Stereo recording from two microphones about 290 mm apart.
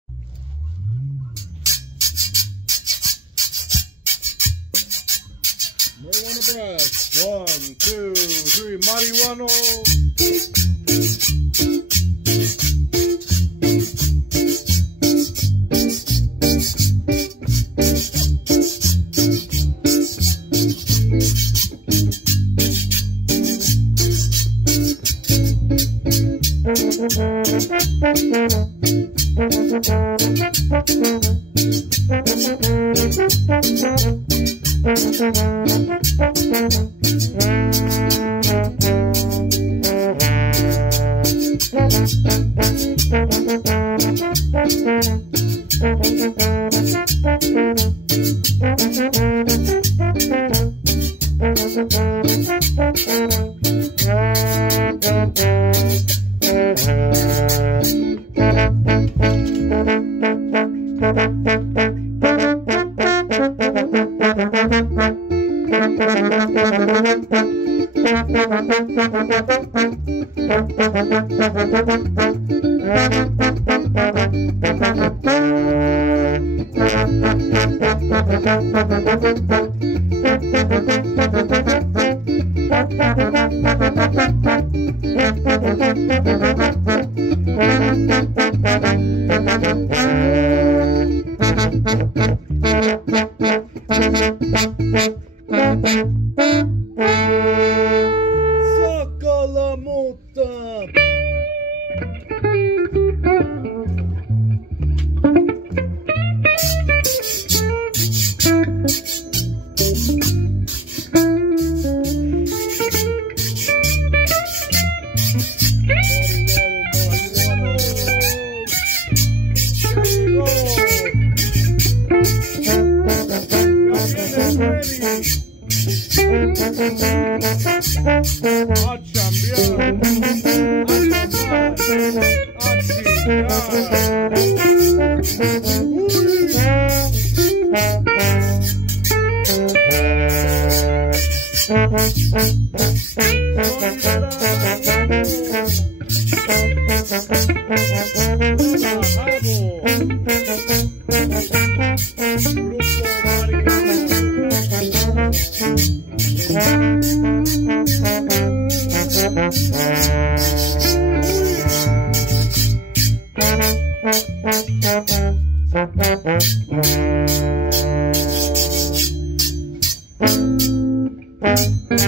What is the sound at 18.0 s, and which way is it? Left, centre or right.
Music, centre.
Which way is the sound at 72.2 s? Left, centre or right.
Right.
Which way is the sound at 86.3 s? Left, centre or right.
Centre.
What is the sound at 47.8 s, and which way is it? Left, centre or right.
Music, centre.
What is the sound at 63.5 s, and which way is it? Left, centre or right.
Brass instrument, right.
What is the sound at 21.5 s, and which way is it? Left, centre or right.
Music, centre.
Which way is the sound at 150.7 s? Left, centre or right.
Right.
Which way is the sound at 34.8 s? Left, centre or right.
Right.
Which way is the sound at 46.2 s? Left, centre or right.
Right.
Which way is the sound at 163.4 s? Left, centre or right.
Right.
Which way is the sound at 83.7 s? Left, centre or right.
Centre.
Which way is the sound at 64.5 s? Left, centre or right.
Right.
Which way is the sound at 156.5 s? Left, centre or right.
Right.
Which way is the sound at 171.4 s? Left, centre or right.
Right.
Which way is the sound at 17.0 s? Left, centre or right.
Right.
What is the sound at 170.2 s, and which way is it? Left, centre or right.
Music, right.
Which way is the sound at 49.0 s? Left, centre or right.
Right.